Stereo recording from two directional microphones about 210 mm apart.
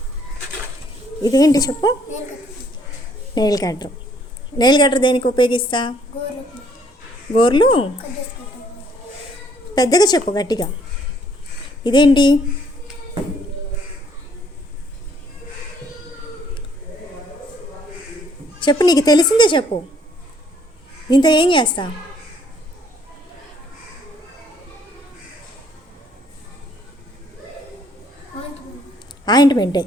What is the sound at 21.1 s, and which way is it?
A woman's voice, 20° left (ahead or behind).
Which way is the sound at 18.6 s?
20° left (ahead or behind).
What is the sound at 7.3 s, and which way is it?
A woman's voice, 25° left (ahead or behind).